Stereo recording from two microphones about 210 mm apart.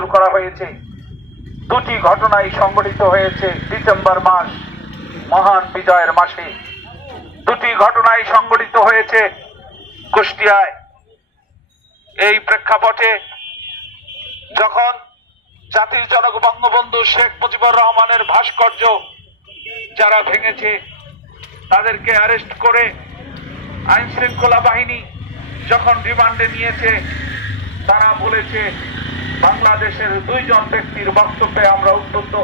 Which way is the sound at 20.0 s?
30° right (ahead or behind).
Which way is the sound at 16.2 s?
20° right (ahead or behind).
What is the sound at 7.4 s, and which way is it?
Speech, 5° left (ahead or behind).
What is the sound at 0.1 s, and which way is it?
A man's voice, centre (ahead or behind).